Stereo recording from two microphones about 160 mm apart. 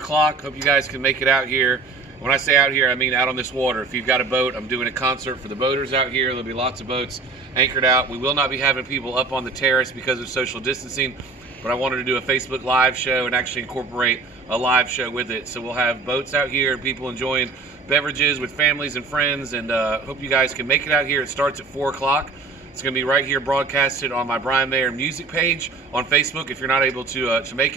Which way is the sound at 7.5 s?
25° right (ahead or behind).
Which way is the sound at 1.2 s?
10° right (ahead or behind).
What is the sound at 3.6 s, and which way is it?
A man's voice, 5° right (ahead or behind).